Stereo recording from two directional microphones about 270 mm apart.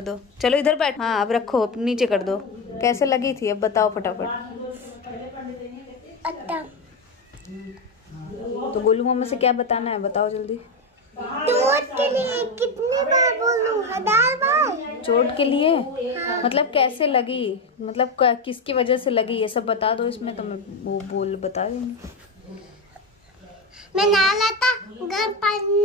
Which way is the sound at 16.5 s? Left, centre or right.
Left.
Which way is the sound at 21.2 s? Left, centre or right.
Left.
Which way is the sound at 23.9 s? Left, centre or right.
Centre.